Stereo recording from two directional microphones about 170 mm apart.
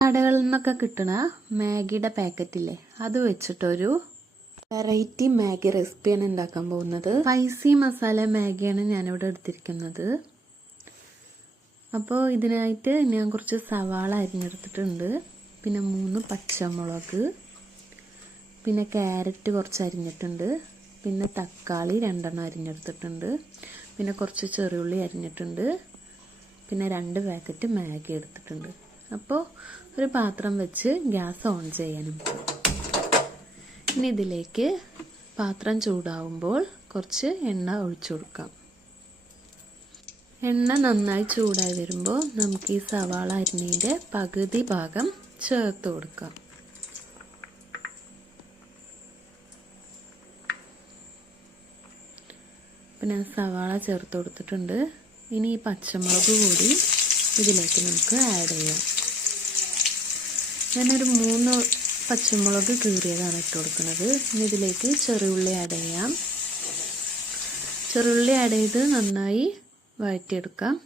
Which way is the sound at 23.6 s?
10° right (ahead or behind).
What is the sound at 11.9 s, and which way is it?
Speech, 10° right (ahead or behind).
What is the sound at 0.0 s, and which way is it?
Speech, 15° right (ahead or behind).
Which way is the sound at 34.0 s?
Centre (ahead or behind).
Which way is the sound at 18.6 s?
15° right (ahead or behind).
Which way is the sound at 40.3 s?
15° right (ahead or behind).